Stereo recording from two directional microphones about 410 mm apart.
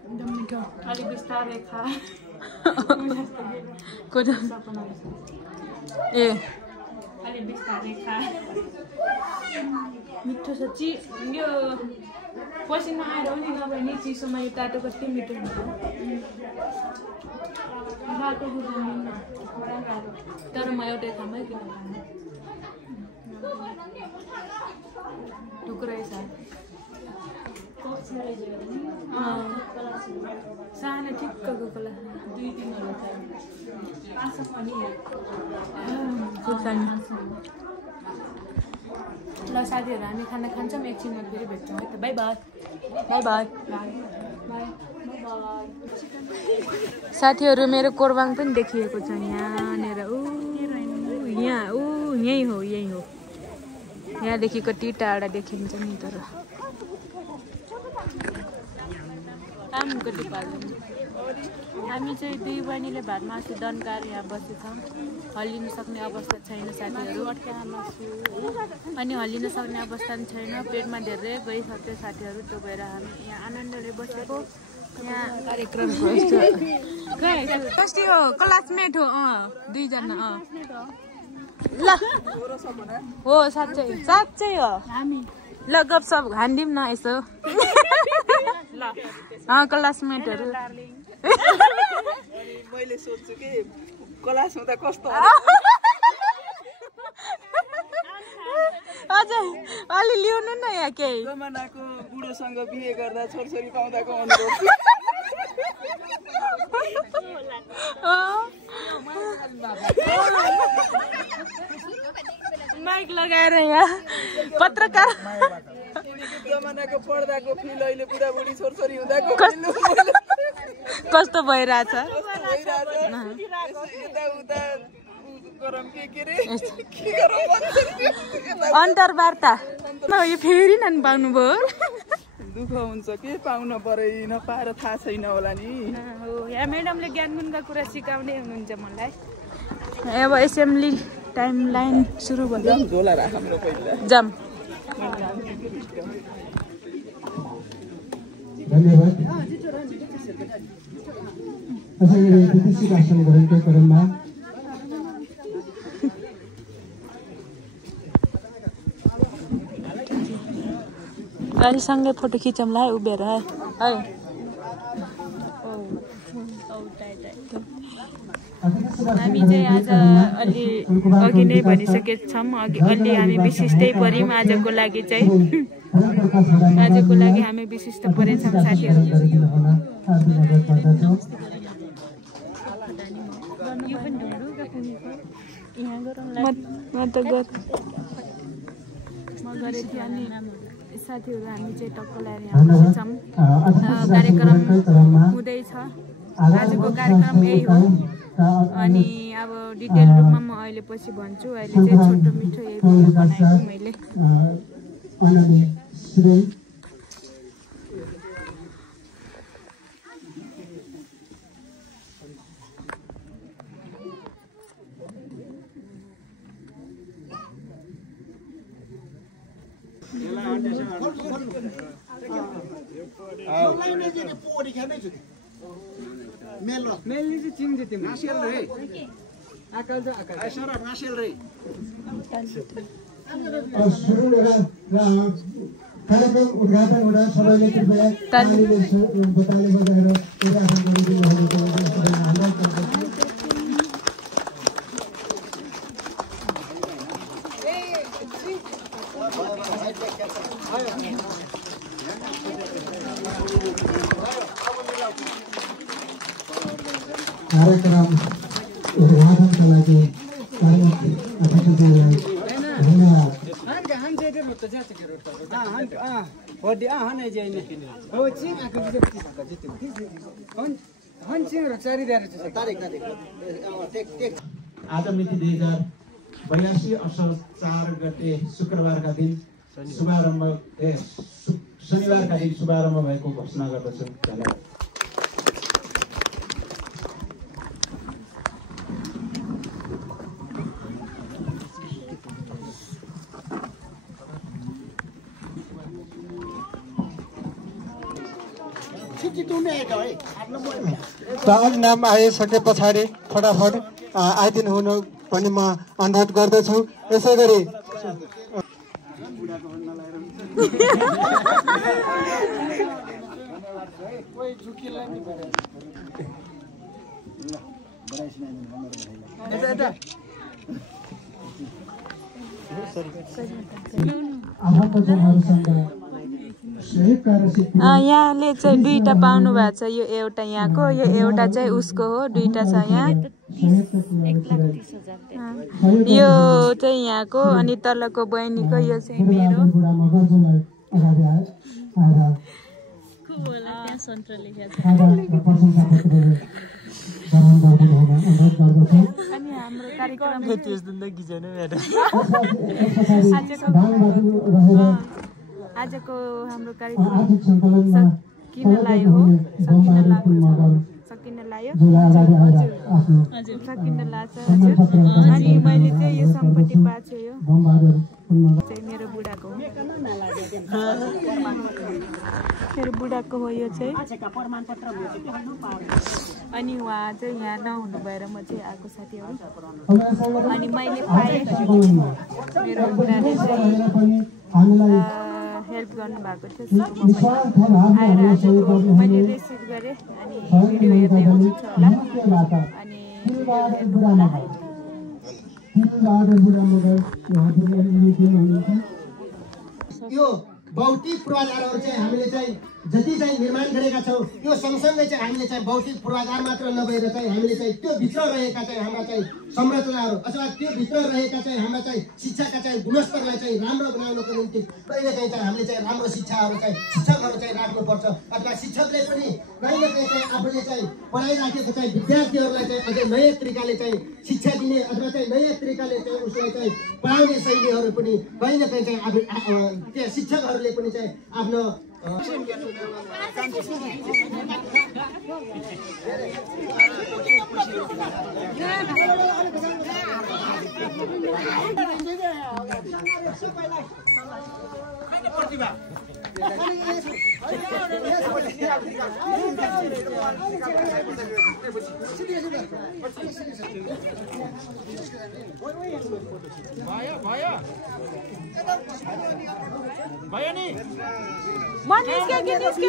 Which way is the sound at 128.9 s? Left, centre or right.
Centre.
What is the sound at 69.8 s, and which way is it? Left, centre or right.
Speech, right.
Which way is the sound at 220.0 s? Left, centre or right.
Centre.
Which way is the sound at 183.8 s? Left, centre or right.
Left.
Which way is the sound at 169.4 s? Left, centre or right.
Centre.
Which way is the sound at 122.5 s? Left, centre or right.
Right.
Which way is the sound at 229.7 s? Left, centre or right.
Left.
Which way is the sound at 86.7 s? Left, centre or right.
Centre.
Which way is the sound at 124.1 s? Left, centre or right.
Right.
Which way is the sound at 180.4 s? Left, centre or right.
Left.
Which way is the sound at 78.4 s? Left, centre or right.
Centre.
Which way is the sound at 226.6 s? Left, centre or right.
Left.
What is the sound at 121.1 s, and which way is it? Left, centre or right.
A woman's voice, centre.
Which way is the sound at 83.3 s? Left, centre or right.
Centre.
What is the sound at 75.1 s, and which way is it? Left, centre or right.
Speech, centre.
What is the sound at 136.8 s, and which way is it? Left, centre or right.
A man's voice, centre.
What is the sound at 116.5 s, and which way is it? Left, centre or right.
A man's voice, centre.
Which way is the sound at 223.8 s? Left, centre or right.
Left.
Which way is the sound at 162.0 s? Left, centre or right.
Centre.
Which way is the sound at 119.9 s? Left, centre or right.
Centre.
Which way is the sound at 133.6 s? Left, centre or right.
Left.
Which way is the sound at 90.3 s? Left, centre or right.
Centre.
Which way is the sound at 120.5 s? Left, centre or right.
Right.